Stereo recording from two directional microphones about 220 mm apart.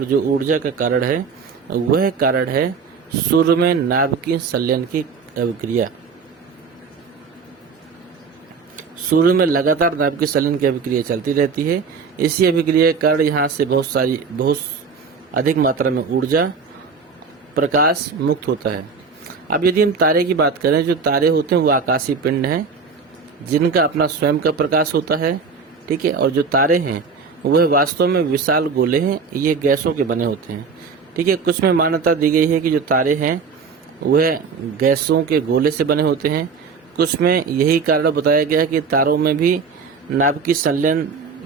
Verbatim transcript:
जो ऊर्जा का कारण है वह कारण है सूर्य में नाभ की संलयन की अभिक्रिया। सूर्य में लगातार नाभ की संलयन की अभिक्रिया चलती रहती है। इसी अभिक्रिया के कारण यहाँ से बहुत सारी बहुत अधिक मात्रा में ऊर्जा प्रकाश मुक्त होता है। अब यदि हम तारे की बात करें, जो तारे होते हैं वो आकाशीय पिंड हैं जिनका अपना स्वयं का प्रकाश होता है, ठीक है। और जो तारे हैं वह वास्तव में विशाल गोले हैं, ये गैसों के बने होते हैं, ठीक है। कुछ में मान्यता दी गई है कि जो तारे हैं वह गैसों के गोले से बने होते हैं। कुछ में यही कारण बताया गया है कि तारों में भी नाभ की संलयन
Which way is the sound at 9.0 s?
40° right (ahead or behind).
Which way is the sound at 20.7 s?
45° right (ahead or behind).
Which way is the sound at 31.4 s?
45° right (ahead or behind).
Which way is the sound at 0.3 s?
35° right (ahead or behind).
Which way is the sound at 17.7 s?
45° right (ahead or behind).